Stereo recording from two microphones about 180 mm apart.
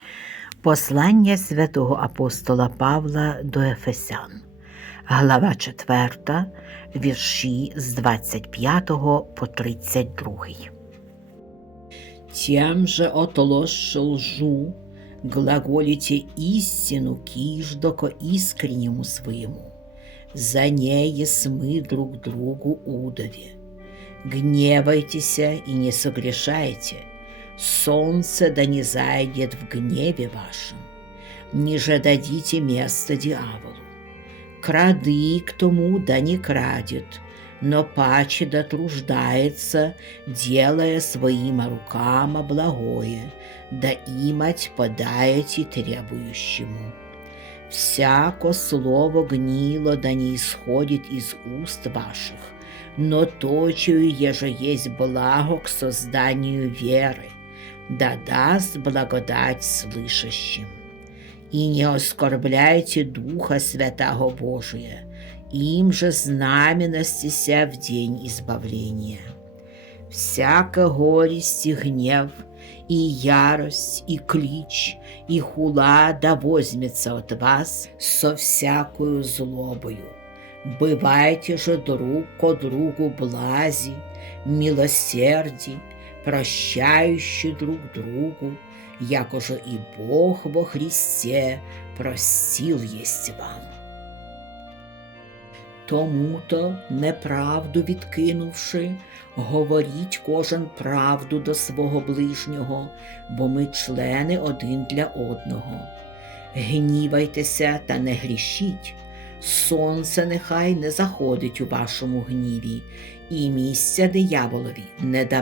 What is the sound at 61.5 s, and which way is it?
Speech, 65° right (ahead or behind).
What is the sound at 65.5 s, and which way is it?
Speech, 65° right (ahead or behind).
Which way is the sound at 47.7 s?
65° right (ahead or behind).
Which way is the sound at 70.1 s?
65° right (ahead or behind).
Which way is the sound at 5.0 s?
5° right (ahead or behind).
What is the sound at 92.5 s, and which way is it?
Speech, 60° right (ahead or behind).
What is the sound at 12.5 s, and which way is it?
Speech, 65° right (ahead or behind).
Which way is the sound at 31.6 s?
65° right (ahead or behind).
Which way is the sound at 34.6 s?
65° right (ahead or behind).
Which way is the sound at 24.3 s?
65° right (ahead or behind).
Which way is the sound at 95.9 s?
60° right (ahead or behind).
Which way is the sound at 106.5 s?
60° right (ahead or behind).